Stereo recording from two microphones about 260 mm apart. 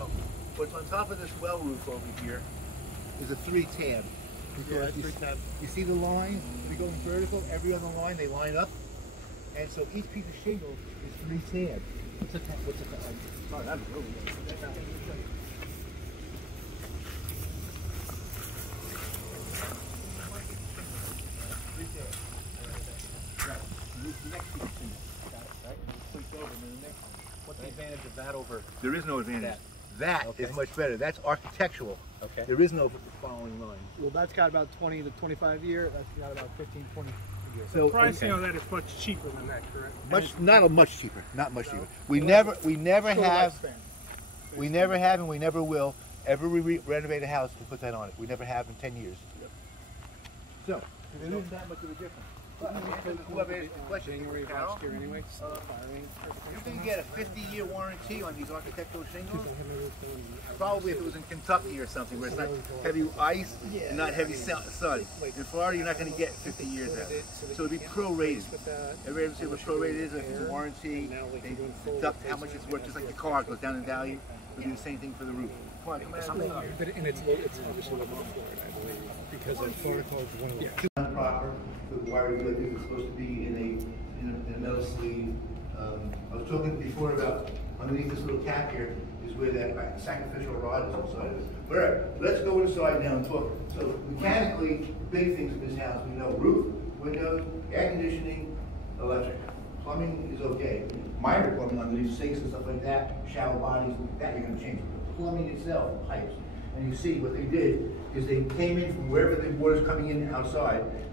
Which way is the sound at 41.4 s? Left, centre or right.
Centre.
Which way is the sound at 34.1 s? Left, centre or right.
Right.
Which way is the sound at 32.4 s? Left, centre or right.
Left.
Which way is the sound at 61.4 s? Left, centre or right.
Centre.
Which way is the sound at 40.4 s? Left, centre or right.
Left.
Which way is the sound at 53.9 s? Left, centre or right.
Centre.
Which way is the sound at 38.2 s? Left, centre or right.
Right.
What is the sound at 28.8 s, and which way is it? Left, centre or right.
Speech, centre.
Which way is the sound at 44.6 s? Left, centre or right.
Centre.